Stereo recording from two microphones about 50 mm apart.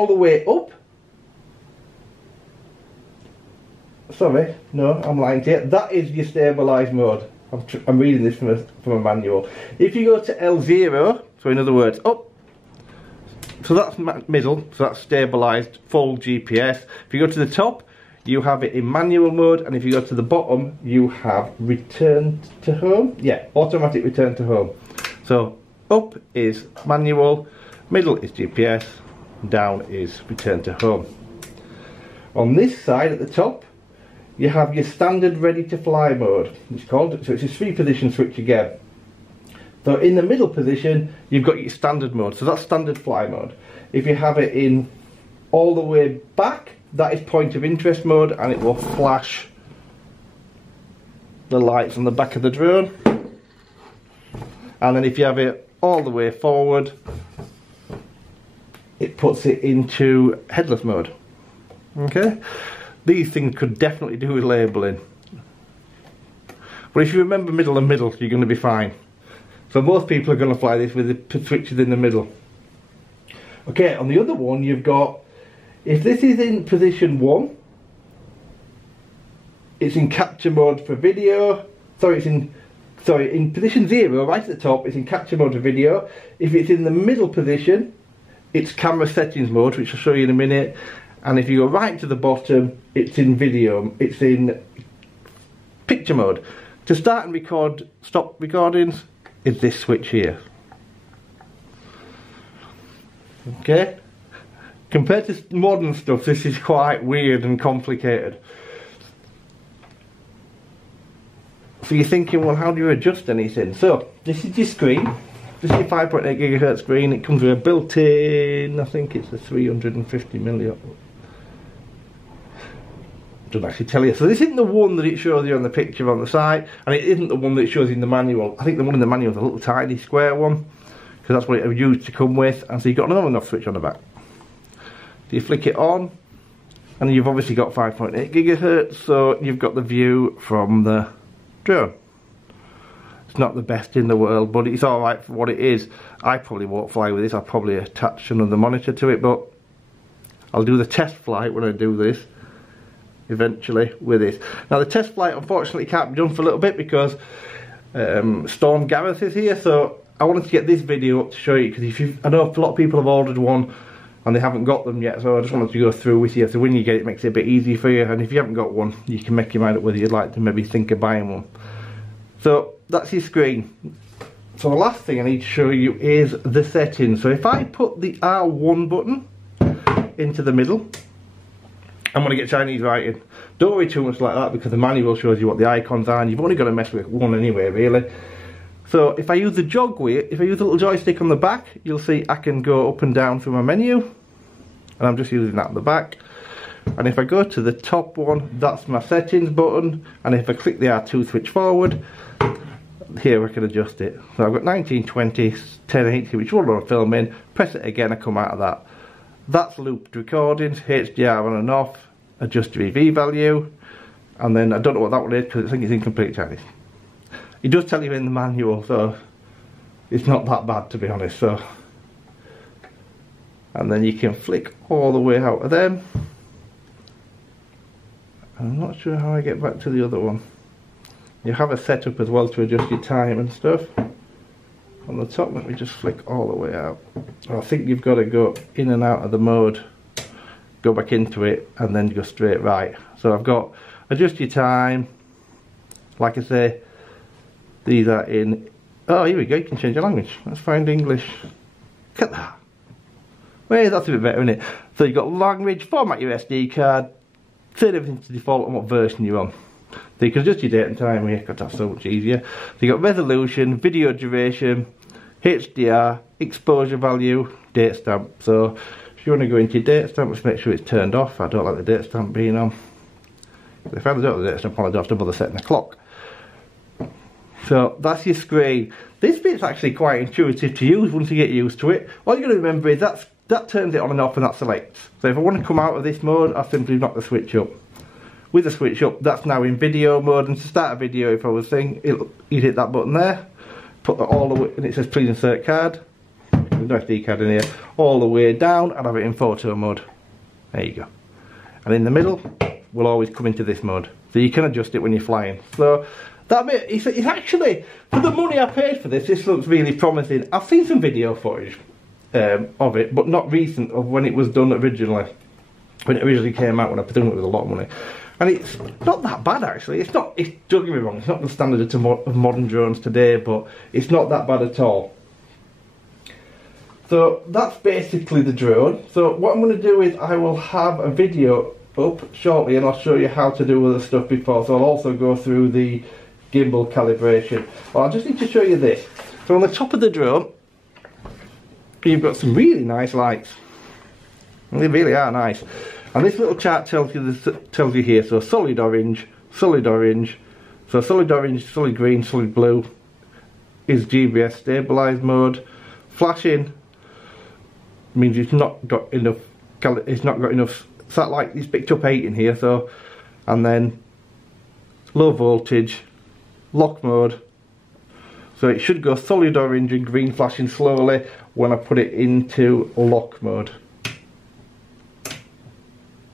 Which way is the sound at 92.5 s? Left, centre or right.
Centre.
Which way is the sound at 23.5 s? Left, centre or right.
Left.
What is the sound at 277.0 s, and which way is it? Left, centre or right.
Cupboard open or close, centre.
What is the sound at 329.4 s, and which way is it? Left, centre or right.
Speech, centre.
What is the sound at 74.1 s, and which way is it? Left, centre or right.
Speech, centre.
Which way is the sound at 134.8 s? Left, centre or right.
Left.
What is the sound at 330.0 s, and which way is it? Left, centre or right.
Speech, centre.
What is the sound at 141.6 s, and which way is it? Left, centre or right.
Speech, left.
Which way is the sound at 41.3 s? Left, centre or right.
Left.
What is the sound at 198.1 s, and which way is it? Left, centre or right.
A man's voice, centre.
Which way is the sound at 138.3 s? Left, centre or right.
Left.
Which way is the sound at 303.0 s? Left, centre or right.
Left.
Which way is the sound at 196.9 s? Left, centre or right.
Left.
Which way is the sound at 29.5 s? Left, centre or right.
Left.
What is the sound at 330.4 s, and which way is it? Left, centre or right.
A man's voice, centre.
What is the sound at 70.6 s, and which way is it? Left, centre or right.
Speech, left.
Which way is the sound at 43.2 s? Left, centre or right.
Centre.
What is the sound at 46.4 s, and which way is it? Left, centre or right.
Speech, centre.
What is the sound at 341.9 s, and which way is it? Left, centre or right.
Speech, centre.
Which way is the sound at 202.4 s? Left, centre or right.
Centre.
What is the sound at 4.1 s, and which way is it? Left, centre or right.
Speech, centre.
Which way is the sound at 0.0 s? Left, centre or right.
Centre.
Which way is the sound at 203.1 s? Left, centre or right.
Left.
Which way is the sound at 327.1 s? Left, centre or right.
Centre.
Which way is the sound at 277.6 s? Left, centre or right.
Left.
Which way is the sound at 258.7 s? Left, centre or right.
Left.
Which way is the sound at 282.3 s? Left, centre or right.
Left.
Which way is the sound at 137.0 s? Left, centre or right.
Left.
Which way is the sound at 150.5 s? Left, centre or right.
Left.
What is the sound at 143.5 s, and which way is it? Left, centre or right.
Speech, left.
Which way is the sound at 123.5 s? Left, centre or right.
Centre.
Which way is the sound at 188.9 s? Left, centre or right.
Left.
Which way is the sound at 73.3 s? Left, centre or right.
Centre.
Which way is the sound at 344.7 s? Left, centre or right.
Left.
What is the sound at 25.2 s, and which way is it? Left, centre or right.
Speech, left.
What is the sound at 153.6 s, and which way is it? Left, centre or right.
Speech, left.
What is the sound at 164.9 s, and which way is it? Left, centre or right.
Speech, left.